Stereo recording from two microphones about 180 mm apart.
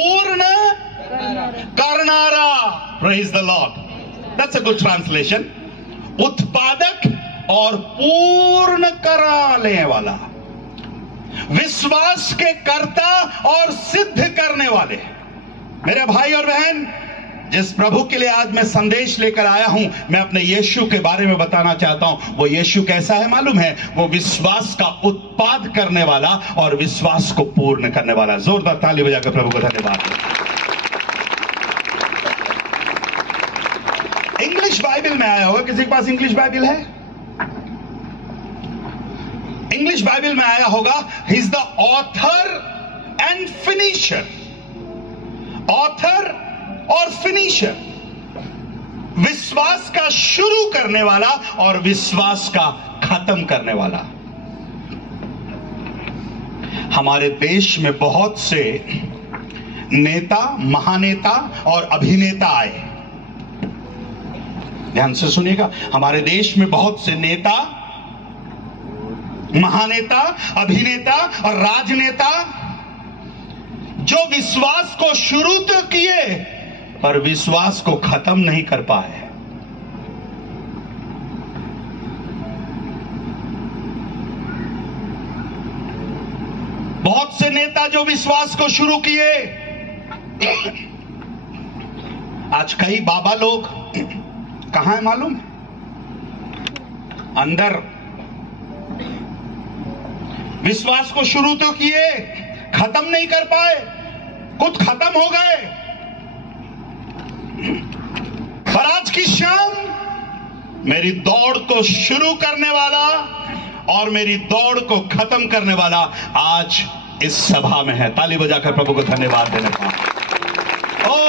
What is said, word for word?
पूर्ण करणारा. Praise the Lord. That's a good translation. उत्पादक और पूर्ण कराने वाला, विश्वास के कर्ता और सिद्ध करने वाले. मेरे भाई और बहन, जिस प्रभु के लिए आज मैं संदेश लेकर आया हूं, मैं अपने यीशु के बारे में बताना चाहता हूं. वो यीशु कैसा है मालूम है? वो विश्वास का उत्पाद करने वाला और विश्वास को पूर्ण करने वाला. जोरदार ताली बजाकर प्रभु को धन्यवाद. इंग्लिश बाइबल में आया होगा. किसी के पास इंग्लिश बाइबल है? इंग्लिश बाइबल में आया होगा, he is the author and finisher. Author और फिनिशर, विश्वास का शुरू करने वाला और विश्वास का खत्म करने वाला. हमारे देश में बहुत से नेता, महानेता और अभिनेता आए. ध्यान से सुनिएगा. हमारे देश में बहुत से नेता, महानेता, अभिनेता और राजनेता जो विश्वास को शुरू तो किए पर विश्वास को खत्म नहीं कर पाए. बहुत से नेता जो विश्वास को शुरू किए, आज कई बाबा लोग कहां है मालूम? अंदर. विश्वास को शुरू तो किए, खत्म नहीं कर पाए, खुद खत्म हो गए. पर आज की शाम मेरी दौड़ को शुरू करने वाला और मेरी दौड़ को खत्म करने वाला आज इस सभा में है. ताली बजाकर प्रभु को धन्यवाद देने का.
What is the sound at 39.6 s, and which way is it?
A man's voice, 55° right (ahead or behind).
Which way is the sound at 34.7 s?
55° right (ahead or behind).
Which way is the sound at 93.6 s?
50° right (ahead or behind).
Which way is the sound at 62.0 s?
55° right (ahead or behind).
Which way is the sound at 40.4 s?
55° right (ahead or behind).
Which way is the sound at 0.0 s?
60° right (ahead or behind).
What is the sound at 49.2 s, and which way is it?
A man's voice, 50° right (ahead or behind).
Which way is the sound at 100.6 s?
55° right (ahead or behind).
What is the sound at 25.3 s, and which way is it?
A man's voice, 50° right (ahead or behind).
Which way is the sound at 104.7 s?
50° right (ahead or behind).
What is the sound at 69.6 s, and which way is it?
A man's voice, 55° right (ahead or behind).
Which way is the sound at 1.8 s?
55° right (ahead or behind).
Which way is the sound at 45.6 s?
55° right (ahead or behind).